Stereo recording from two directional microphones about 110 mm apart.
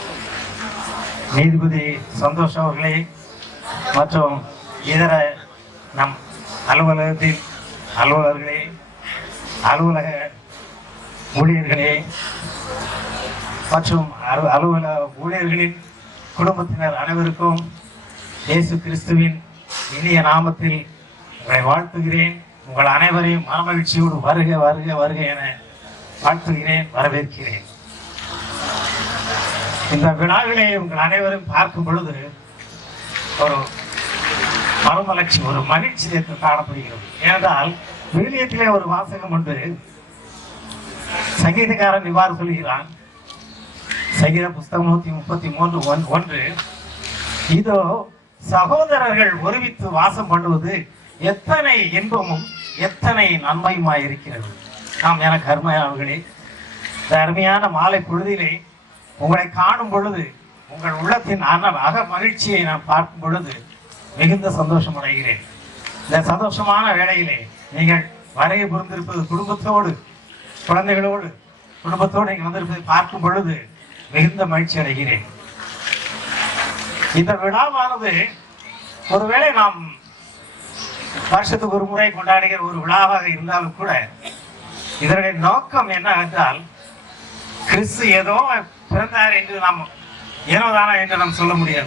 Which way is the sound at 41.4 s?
15° right (ahead or behind).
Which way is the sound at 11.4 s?
25° right (ahead or behind).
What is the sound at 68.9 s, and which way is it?
A man's voice, 20° right (ahead or behind).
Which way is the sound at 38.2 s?
15° right (ahead or behind).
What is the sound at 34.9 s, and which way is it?
A man's voice, 25° right (ahead or behind).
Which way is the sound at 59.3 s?
20° right (ahead or behind).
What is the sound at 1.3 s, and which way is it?
A man's voice, 20° right (ahead or behind).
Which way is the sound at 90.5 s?
5° right (ahead or behind).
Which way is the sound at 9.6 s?
20° right (ahead or behind).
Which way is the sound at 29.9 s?
30° right (ahead or behind).